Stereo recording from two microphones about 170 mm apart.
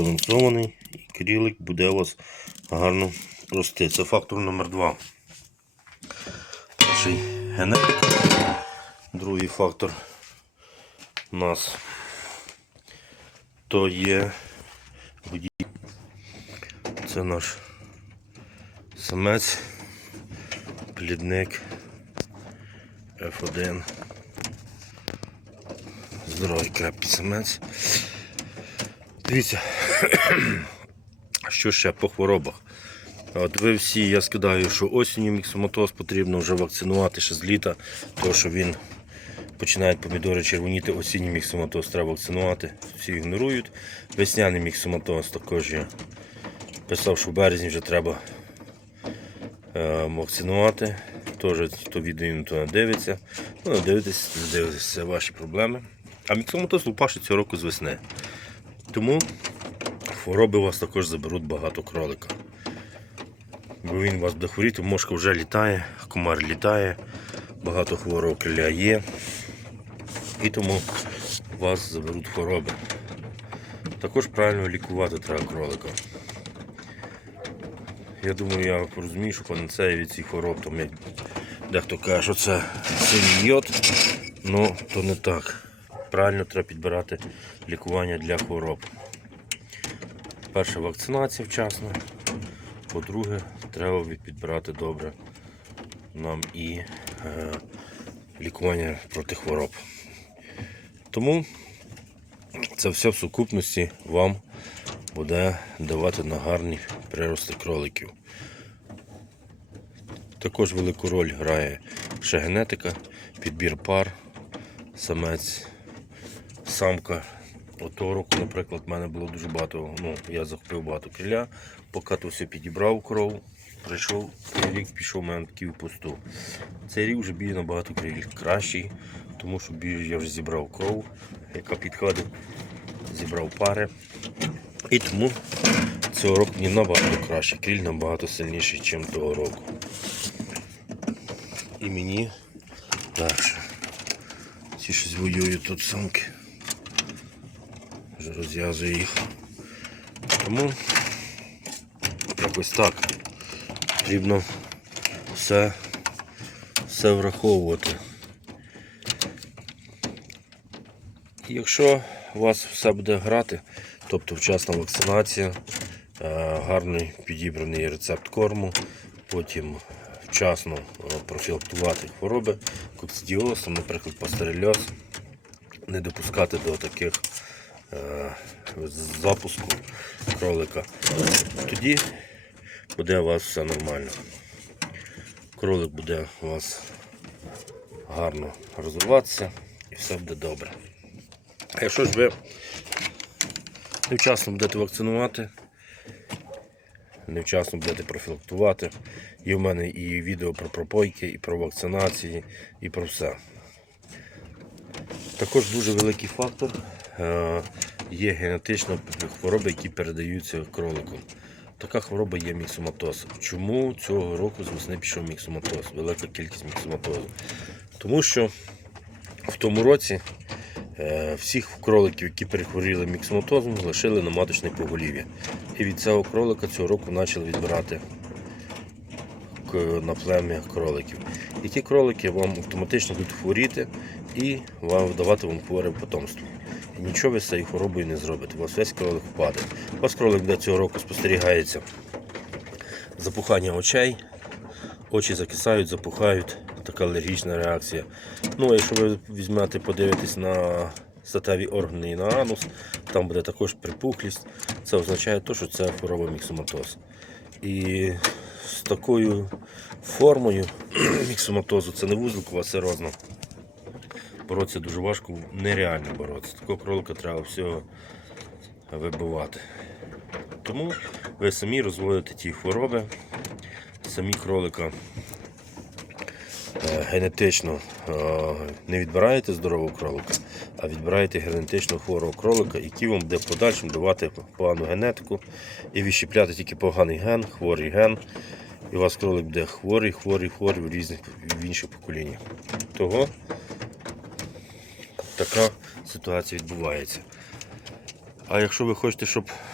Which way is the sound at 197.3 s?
10° right (ahead or behind).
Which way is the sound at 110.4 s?
5° right (ahead or behind).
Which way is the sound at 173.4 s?
10° right (ahead or behind).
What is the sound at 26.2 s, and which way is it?
Speech, 20° right (ahead or behind).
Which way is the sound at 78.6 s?
5° right (ahead or behind).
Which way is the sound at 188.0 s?
10° right (ahead or behind).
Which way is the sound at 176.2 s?
10° right (ahead or behind).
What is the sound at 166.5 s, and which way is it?
Speech, 5° right (ahead or behind).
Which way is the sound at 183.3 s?
Centre (ahead or behind).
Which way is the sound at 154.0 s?
15° right (ahead or behind).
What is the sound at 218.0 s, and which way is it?
Speech, 5° right (ahead or behind).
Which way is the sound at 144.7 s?
30° right (ahead or behind).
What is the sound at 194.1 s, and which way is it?
Speech, 20° right (ahead or behind).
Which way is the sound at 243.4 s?
5° right (ahead or behind).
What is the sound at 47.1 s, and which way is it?
Speech, 5° right (ahead or behind).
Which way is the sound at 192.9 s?
80° right.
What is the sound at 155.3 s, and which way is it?
Typing, 15° right (ahead or behind).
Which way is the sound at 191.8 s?
15° right (ahead or behind).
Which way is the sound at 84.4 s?
5° left (ahead or behind).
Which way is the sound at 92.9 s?
5° right (ahead or behind).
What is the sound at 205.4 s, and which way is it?
Speech, centre (ahead or behind).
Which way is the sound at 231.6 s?
5° right (ahead or behind).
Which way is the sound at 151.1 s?
10° right (ahead or behind).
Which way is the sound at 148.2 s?
15° right (ahead or behind).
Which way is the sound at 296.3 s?
5° right (ahead or behind).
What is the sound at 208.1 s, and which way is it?
Speech, 5° right (ahead or behind).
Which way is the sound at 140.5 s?
20° right (ahead or behind).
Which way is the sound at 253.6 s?
10° right (ahead or behind).